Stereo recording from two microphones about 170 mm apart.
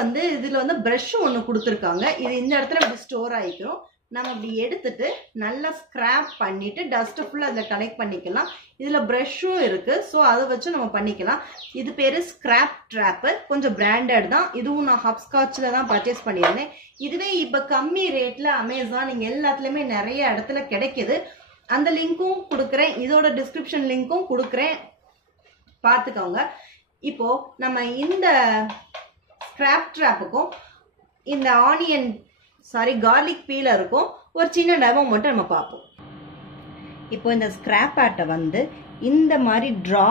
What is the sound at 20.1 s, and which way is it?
A woman's voice, 65° right (ahead or behind).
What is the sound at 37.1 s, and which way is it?
A woman's voice, 60° left (ahead or behind).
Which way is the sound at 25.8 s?
60° right (ahead or behind).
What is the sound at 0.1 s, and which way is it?
Speech, 60° right (ahead or behind).